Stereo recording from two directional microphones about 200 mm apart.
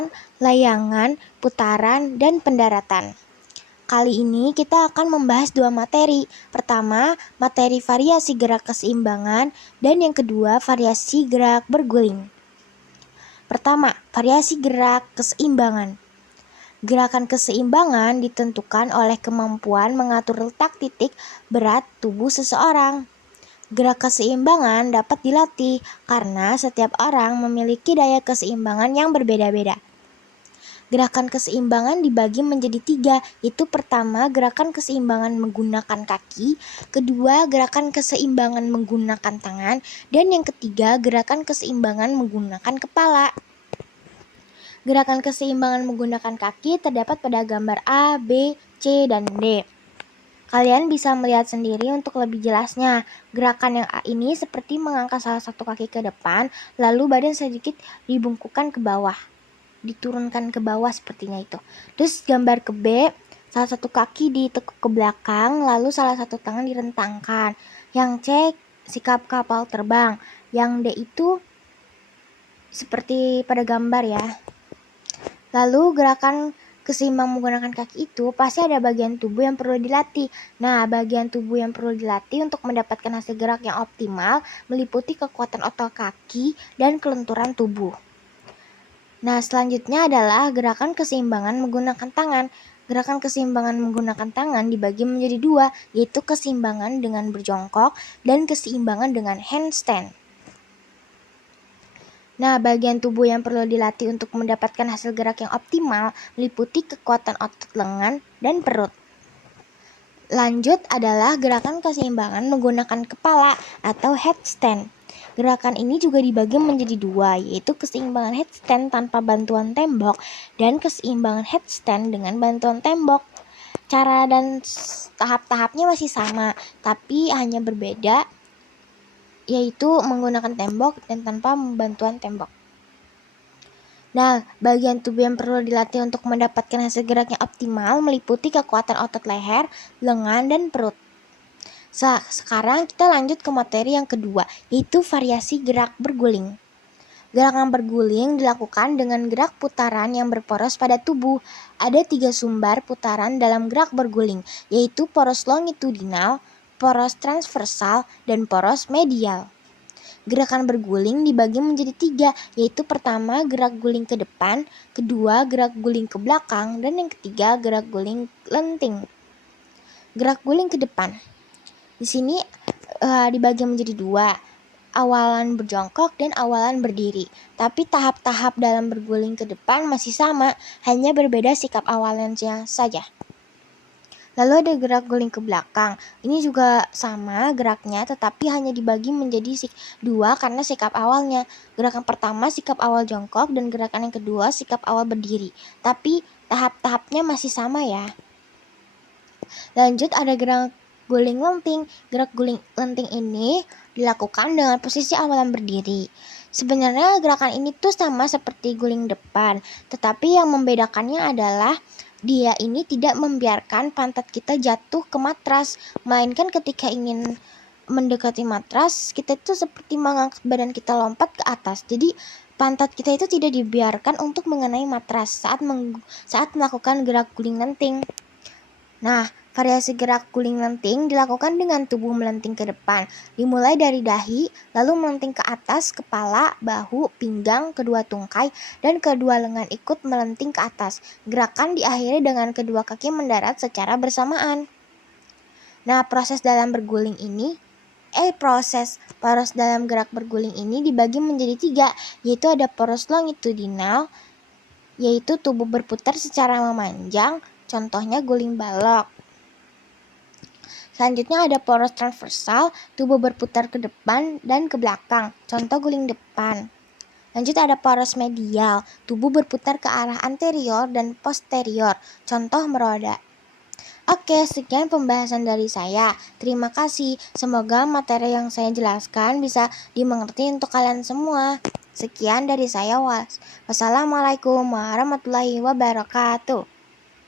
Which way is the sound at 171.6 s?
15° left (ahead or behind).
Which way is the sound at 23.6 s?
30° left (ahead or behind).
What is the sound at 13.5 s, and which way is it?
A woman's voice, 30° left (ahead or behind).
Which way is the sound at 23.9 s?
30° left (ahead or behind).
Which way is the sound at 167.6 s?
25° left (ahead or behind).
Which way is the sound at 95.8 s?
20° left (ahead or behind).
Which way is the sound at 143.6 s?
20° left (ahead or behind).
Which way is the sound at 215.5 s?
20° left (ahead or behind).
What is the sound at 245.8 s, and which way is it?
A woman's voice, 20° left (ahead or behind).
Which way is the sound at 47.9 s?
25° left (ahead or behind).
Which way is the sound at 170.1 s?
20° left (ahead or behind).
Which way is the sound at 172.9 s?
20° left (ahead or behind).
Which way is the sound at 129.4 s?
25° left (ahead or behind).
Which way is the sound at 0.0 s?
35° left (ahead or behind).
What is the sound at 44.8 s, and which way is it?
Speech, 25° left (ahead or behind).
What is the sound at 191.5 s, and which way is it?
Speech, 25° left (ahead or behind).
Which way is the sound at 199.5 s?
20° left (ahead or behind).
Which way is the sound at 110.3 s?
20° left (ahead or behind).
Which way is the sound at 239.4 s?
15° left (ahead or behind).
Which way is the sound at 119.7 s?
30° left (ahead or behind).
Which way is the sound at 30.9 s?
30° left (ahead or behind).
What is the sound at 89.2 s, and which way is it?
Speech, 20° left (ahead or behind).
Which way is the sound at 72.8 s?
15° left (ahead or behind).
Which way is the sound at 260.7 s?
15° left (ahead or behind).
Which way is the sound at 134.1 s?
20° left (ahead or behind).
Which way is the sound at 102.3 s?
20° left (ahead or behind).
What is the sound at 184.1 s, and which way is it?
A woman's voice, 15° left (ahead or behind).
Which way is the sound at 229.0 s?
20° left (ahead or behind).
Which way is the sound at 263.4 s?
15° left (ahead or behind).